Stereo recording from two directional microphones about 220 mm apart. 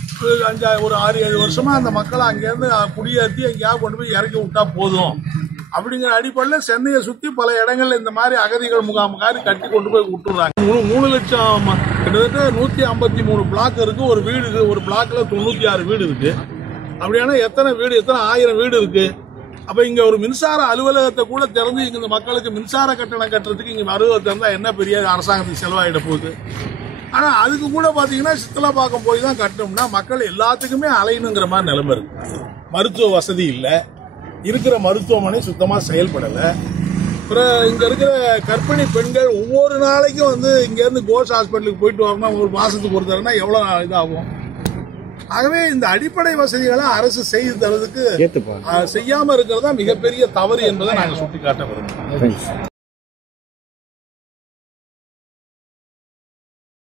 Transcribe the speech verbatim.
அஞ்சாயிரம் ஒரு ஆறு ஏழு வருஷமா அந்த மக்களை அங்கேருந்து குடியேற்றி எங்கேயாவது கொண்டு போய் இறக்கி விட்டா போதும் அப்படிங்கிற அடிப்படையில் சென்னையை சுற்றி பல இடங்கள்ல இந்த மாதிரி அகதிகள் முகாமுக்காரி கட்டி கொண்டு போய் விட்டுறாங்க. மூணு மூணு லட்சம் கிட்டத்தட்ட நூற்றி ஐம்பத்தி மூணு பிளாக் இருக்கு. ஒரு வீடு ஒரு பிளாக்ல தொண்ணூற்றி ஆறு வீடு இருக்கு. அப்படியான எத்தனை வீடு எத்தனை ஆயிரம் வீடு இருக்கு. அப்ப இங்க ஒரு மின்சார அலுவலகத்தை கூட திறந்து இங்க இந்த மக்களுக்கு மின்சார கட்டணம் கட்டுறதுக்கு இங்க அலுவலகம் திறந்தா என்ன பெரிய அரசாங்கத்துக்கு செலவாயிட போகுது. ஆனா அதுக்கு கூட பாத்தீங்கன்னா சித்தலாப்பாக்கம் போய் தான் கட்டணும்னா மக்கள் எல்லாத்துக்குமே அலையணுங்கிற மாதிரி நிலைமை இருக்கு. மருத்துவ வசதி இல்லை, இருக்கிற மருத்துவமனை சுத்தமா செயல்படல. அப்புறம் இங்க இருக்கிற கர்ப்பிணி பெண்கள் ஒவ்வொரு நாளைக்கும் வந்து இங்க இருந்து கோஷ் ஹாஸ்பிட்டலுக்கு போயிட்டு வரணும். ஒரு மாசத்துக்கு ஒரு தரனா எவ்வளவு இதாகும். ஆகவே இந்த அடிப்படை வசதிகளை அரசு செய்து தரதுக்கு செய்யாம இருக்கிறதா மிகப்பெரிய தவறு என்பதை நாங்கள் சுட்டிக்காட்ட விரும்புகிறோம்.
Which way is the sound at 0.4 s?
10° left (ahead or behind).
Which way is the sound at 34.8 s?
15° left (ahead or behind).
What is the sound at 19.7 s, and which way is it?
A man's voice, 5° left (ahead or behind).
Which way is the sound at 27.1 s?
25° left (ahead or behind).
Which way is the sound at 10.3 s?
Centre (ahead or behind).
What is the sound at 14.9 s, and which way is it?
Speech, 5° left (ahead or behind).